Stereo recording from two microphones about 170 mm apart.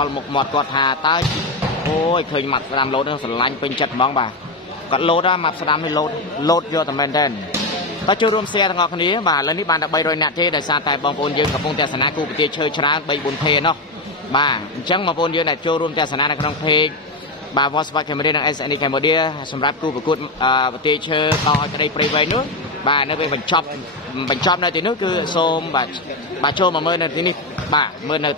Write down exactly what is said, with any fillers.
một mọt quạt hà tới ôi khơi mặt làm lốt sờ lạnh bên chật móng bà còn lốt á mặt làm thì lốt lốt vô tầm bên trên ta chưa rôm xe thằng ngọc này bà lên đi bàn đặc bay rồi nè thế để xa tại bong bồn dươngกับbongแต่สนากูไปchơi chả bay bồn phê nó bà chẳng mà bồn dương này chưa rômแต่สนาในขนมเพลbà vót sắp cái mới đangไอ้นี่cái mới điสำหรับกูไปกูไปchơiต่อจะได้ไปไปนู้นbà nó về mình chop mình chop này thìนู้นคือโซมbà bàโชว์มาเมื่อในที่นี่bàเมื่อใน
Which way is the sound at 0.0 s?
30° left (ahead or behind).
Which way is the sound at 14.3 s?
25° left (ahead or behind).